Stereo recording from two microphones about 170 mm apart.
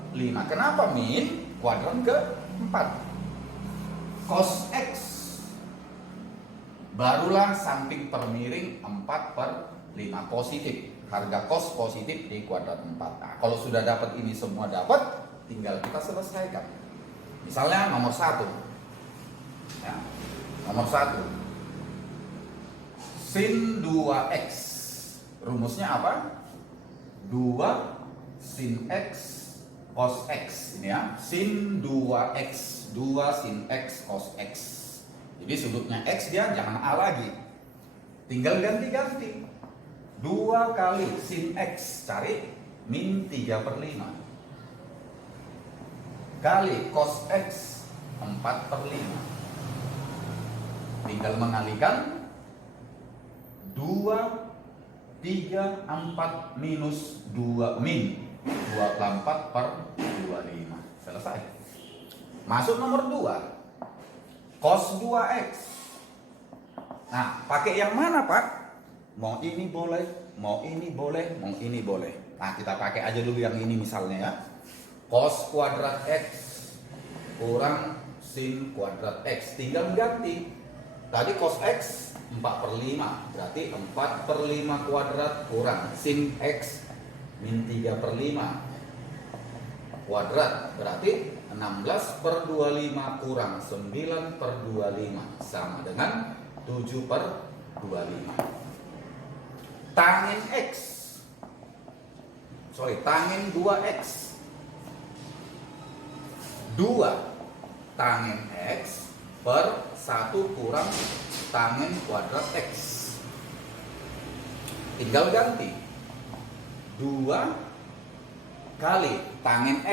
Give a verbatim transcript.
lima. Kenapa min? Kuadran keempat. Cos X barulah samping per miring empat per lima positif. Harga cos positif di kuadrat empat. Nah, kalau sudah dapat ini semua dapat, tinggal kita selesaikan. Misalnya nomor satu. Ya, nomor satu. Sin dua X. Rumusnya apa? dua sin X cos X. Ini ya, sin dua X. dua sin X cos X. Jadi sudutnya X dia jangan A lagi. Tinggal ganti-ganti. dua kali sin X, cari min tiga per lima. Kali cos X, empat per lima. Tinggal mengalikan. dua, tiga, empat minus dua min dua puluh empat per dua puluh lima. Selesai. Masuk nomor dua. Cos dua X. Nah, pakai yang mana, Pak? Mau ini boleh, mau ini boleh, mau ini boleh. Nah, kita pakai aja dulu yang ini misalnya ya. Cos kuadrat X kurang sin kuadrat X. Tinggal ganti. Tadi cos X empat per lima. Berarti empat per lima kuadrat kurang sin X min tiga per lima kuadrat. Berarti enam belas per dua puluh lima kurang sembilan per dua puluh lima. Sama dengan tujuh per dua puluh lima. Tangin X, sorry, tangin dua X. dua tangin X per satu kurang tangin kuadrat X. Tinggal ganti. dua kali tangin X.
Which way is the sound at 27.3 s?
Centre (ahead or behind).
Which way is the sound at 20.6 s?
Centre (ahead or behind).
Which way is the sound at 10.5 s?
20° right (ahead or behind).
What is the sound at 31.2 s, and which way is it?
Speech, 20° right (ahead or behind).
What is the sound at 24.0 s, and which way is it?
Speech, centre (ahead or behind).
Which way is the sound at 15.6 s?
20° right (ahead or behind).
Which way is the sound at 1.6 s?
20° right (ahead or behind).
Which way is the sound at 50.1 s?
Centre (ahead or behind).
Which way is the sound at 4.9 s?
20° left (ahead or behind).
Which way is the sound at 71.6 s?
15° left (ahead or behind).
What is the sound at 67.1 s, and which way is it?
A man's voice, centre (ahead or behind).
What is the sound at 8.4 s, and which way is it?
Speech, 20° right (ahead or behind).